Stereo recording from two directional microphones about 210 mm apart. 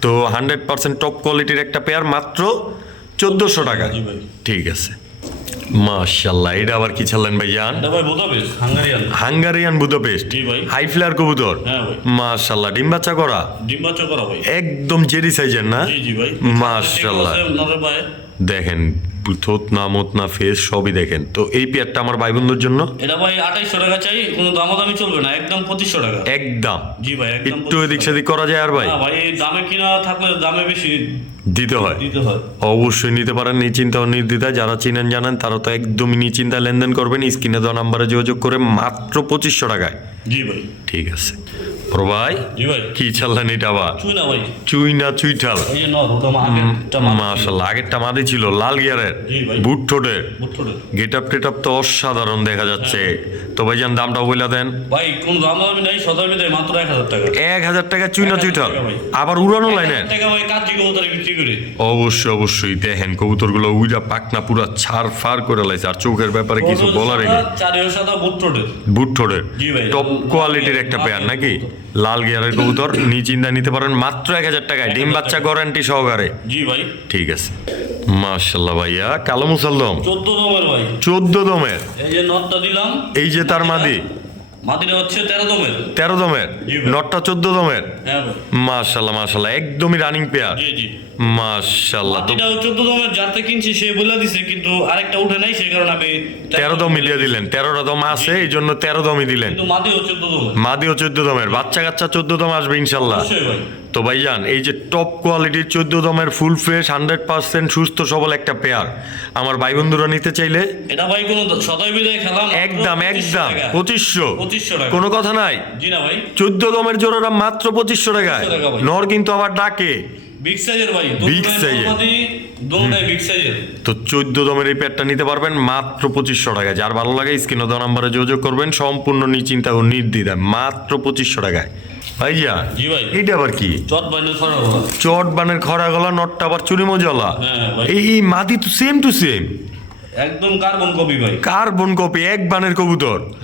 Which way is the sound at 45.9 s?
45° right (ahead or behind).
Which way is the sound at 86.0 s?
15° right (ahead or behind).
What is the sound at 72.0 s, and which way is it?
A man's voice, 15° right (ahead or behind).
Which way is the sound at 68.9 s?
5° right (ahead or behind).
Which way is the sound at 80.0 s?
50° right (ahead or behind).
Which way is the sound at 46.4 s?
10° right (ahead or behind).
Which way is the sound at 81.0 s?
15° right (ahead or behind).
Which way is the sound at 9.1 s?
20° right (ahead or behind).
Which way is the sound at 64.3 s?
Centre (ahead or behind).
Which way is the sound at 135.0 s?
15° right (ahead or behind).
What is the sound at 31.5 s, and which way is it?
Speech, 10° right (ahead or behind).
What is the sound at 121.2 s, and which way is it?
A man's voice, 20° right (ahead or behind).